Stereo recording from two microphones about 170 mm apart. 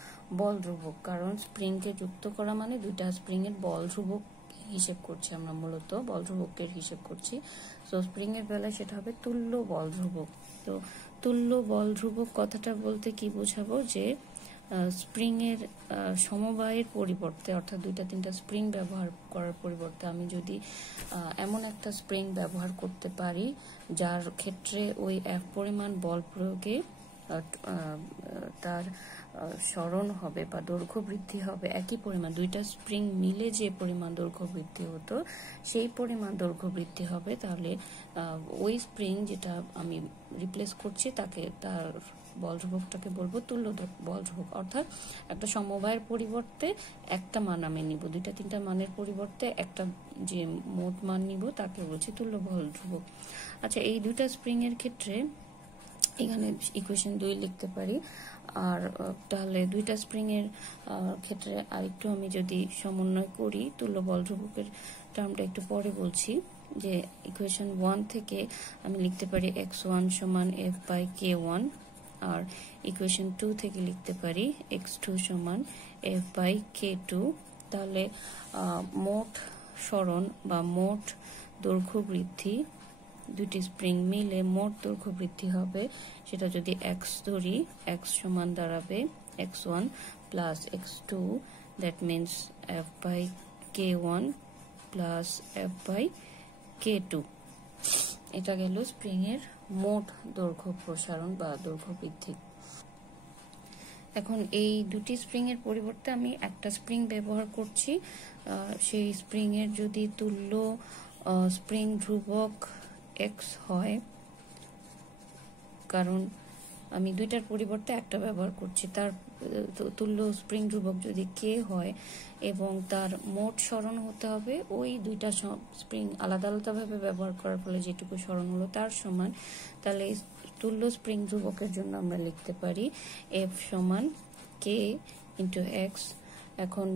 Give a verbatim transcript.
বল ধ্রুবক, কারণ স্প্রিংকে যুক্ত করা মানে দুইটা স্প্রিং এর বল ধ্রুবক হিসেব করছি আমরা, মূলত বল ধ্রুবকের হিসেব করছি। তো স্প্রিং এর বেলায় সেটা হবে তুল্য বল ধ্রুবক। তো তুল্য বল ধ্রুবক কথাটা বলতে কি বোঝাবো, যে স্প্রিং এর সমবায়ের পরিবর্তে, অর্থাৎ দুইটা তিনটা স্প্রিং ব্যবহার করার পরিবর্তে আমি যদি এমন একটা স্প্রিং ব্যবহার করতে পারি যার ক্ষেত্রে ওই এক পরিমাণ বল প্রয়োগে তার সরণ হবে বা দৈর্ঘ্য বৃদ্ধি হবে একই পরিমাণ, দুইটা স্প্রিং মিলে যে পরিমাণ দৈর্ঘ্য বৃদ্ধি হতো সেই পরিমাণ দৈর্ঘ্য বৃদ্ধি হবে, তাহলে ওই স্প্রিং যেটা আমি রিপ্লেস করছি তাকে তার বল ধ্রুবকটাকে বলবো তুল্য বল ধ্রুবক। অর্থাৎ একটা সমবায়ের পরিবর্তে একটা মান আমি নিব, দুইটা তিনটা মানের পরিবর্তে একটা যে মোট মান নিব তাকে বলছি তুল্য বল ধ্রুবক। আচ্ছা, এই দুইটা স্প্রিং এর ক্ষেত্রে এখানে ইকুয়েশন দুই লিখতে পারি। আর তাহলে দুইটা স্প্রিং এর ক্ষেত্রে আরেকটু আমি যদি সমন্বয় করি, তুল্য বল ধ্রুবকের টার্মটা একটু পরে বলছি, যে ইকুয়েশন ওয়ান থেকে আমি লিখতে পারি এক্স ওয়ান সমান F by K one, R equation two থেকে লিখতে পারি এক্স টু সমান এফ বাই কে টু। তাহলে মোট সরণ বা মোট দৈর্ঘ্য বৃদ্ধি, দুটি স্প্রিং মিলে মোট দৈর্ঘ্য বৃদ্ধি হবে, সেটা যদি এক্স ধরি, এক্স সমান দাঁড়াবে x one plus x two, that means F by K one plus F by K two. এটা গেল স্প্রিং এর মোট দৈর্ঘ্য প্রসারণ বা দৈর্ঘ্য বৃদ্ধি। এখন এই দুটি স্প্রিং এর পরিবর্তে আমি একটা স্প্রিং ব্যবহার করছি, সেই স্প্রিং এর যদি তুল্য স্প্রিং ধ্রুবক এক্স হয়, কারণ আমি দুইটার পরিবর্তে একটা ব্যবহার করছি, তার তুল্য স্প্রিং ধ্রুবক যদি কে হয় এবং তার মোট সরণ হতে হবে ওই দুইটা স্প্রিং আলাদা আলাদা ভাবে ব্যবহার করার ফলে যেটুকু সরণ হলো তার সমান, তাহলে তুল্য স্প্রিং ধ্রুবকের জন্য আমরা লিখতে পারি এফ সমান কে ইন্টু এক্স। এখন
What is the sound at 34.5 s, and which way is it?
Speech, 20° right (ahead or behind).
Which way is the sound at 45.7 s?
30° right (ahead or behind).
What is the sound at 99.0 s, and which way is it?
Speech, 55° right (ahead or behind).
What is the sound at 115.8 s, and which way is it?
A woman's voice, 45° right (ahead or behind).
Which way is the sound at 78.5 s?
20° right (ahead or behind).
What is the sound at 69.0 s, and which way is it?
Speech, 45° right (ahead or behind).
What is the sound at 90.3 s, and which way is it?
Speech, 30° right (ahead or behind).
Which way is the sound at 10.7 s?
40° right (ahead or behind).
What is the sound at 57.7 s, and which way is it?
Speech, 15° right (ahead or behind).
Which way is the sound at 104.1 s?
50° right (ahead or behind).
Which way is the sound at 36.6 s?
30° right (ahead or behind).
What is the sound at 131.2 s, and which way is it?
Speech, 20° right (ahead or behind).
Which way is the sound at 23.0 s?
25° right (ahead or behind).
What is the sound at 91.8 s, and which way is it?
A woman's voice, 45° right (ahead or behind).